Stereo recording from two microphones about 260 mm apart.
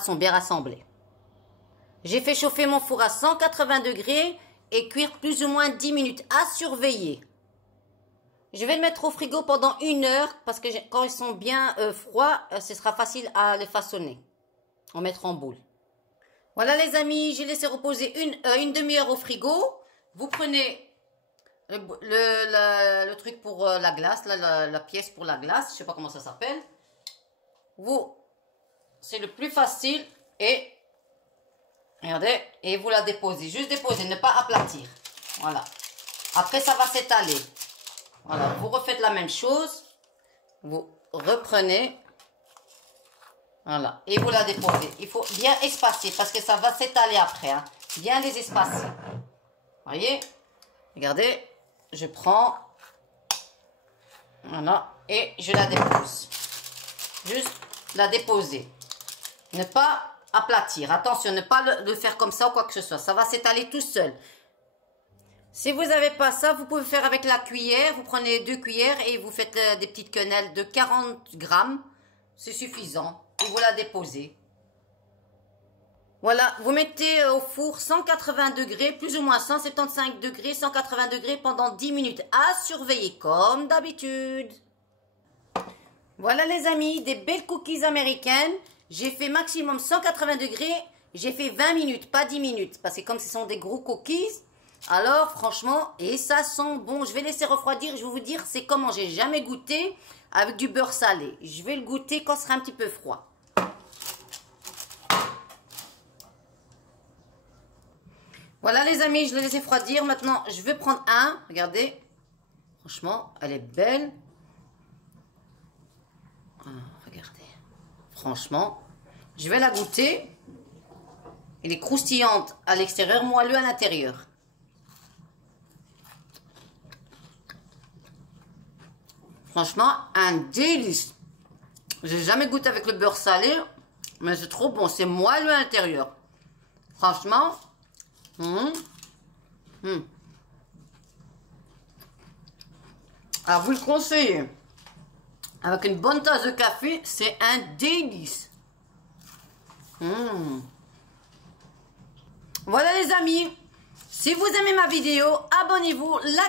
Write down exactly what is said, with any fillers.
sont bien rassemblés. J'ai fait chauffer mon four à cent quatre-vingts degrés et cuire plus ou moins dix minutes à surveiller. Je vais le mettre au frigo pendant une heure parce que quand ils sont bien euh, froids, euh, ce sera facile à les façonner. En mettre en boule. Voilà les amis, j'ai laissé reposer une, euh, une demi-heure au frigo. Vous prenez le, le, le, le truc pour euh, la glace, là, la, la pièce pour la glace, je sais pas comment ça s'appelle. Vous, c'est le plus facile et regardez, et vous la déposez, juste déposer, ne pas aplatir. Voilà. Après ça va s'étaler. Voilà, vous refaites la même chose. Vous reprenez. Voilà, et vous la déposez. Il faut bien espacer parce que ça va s'étaler après. Hein. Bien les espacer. Voyez, regardez, je prends, voilà, et je la dépose. Juste la déposer. Ne pas aplatir. Attention, ne pas le, le faire comme ça ou quoi que ce soit. Ça va s'étaler tout seul. Si vous n'avez pas ça, vous pouvez faire avec la cuillère. Vous prenez deux cuillères et vous faites euh, des petites quenelles de quarante grammes. C'est suffisant. Et vous la déposez. Voilà, vous mettez au four cent quatre-vingts degrés, plus ou moins cent soixante-quinze degrés, cent quatre-vingts degrés pendant dix minutes à surveiller comme d'habitude. Voilà les amis, des belles cookies américaines. J'ai fait maximum cent quatre-vingts degrés, j'ai fait vingt minutes, pas dix minutes. Parce que comme ce sont des gros cookies, alors franchement, et ça sent bon. Je vais laisser refroidir, je vais vous dire c'est comment j'ai jamais goûté avec du beurre salé. Je vais le goûter quand ce sera un petit peu froid. Voilà les amis, je l'ai laissé refroidir. Maintenant, je vais prendre un. Regardez. Franchement, elle est belle. Ah, regardez. Franchement, je vais la goûter. Elle est croustillante à l'extérieur, moelleux à l'intérieur. Franchement, un délice. J'ai jamais goûté avec le beurre salé, mais c'est trop bon. C'est moelleux à l'intérieur. Franchement... Mmh. Mmh. Ah, vous le conseillez. Avec une bonne tasse de café, c'est un délice. Mmh. Voilà les amis. Si vous aimez ma vidéo, abonnez-vous, likez.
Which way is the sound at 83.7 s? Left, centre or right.
Left.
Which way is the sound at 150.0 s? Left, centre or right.
Left.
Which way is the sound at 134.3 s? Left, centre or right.
Left.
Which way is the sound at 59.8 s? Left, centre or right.
Centre.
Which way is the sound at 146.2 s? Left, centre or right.
Left.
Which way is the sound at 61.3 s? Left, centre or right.
Left.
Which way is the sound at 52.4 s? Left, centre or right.
Centre.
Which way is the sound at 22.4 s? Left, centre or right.
Left.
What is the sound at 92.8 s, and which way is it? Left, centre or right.
A woman's voice, left.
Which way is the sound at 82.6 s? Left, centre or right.
Left.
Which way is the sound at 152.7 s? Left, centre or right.
Left.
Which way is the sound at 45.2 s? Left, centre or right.
Centre.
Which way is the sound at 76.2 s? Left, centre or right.
Left.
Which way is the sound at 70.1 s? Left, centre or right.
Left.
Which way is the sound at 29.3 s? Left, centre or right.
Centre.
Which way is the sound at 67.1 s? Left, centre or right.
Left.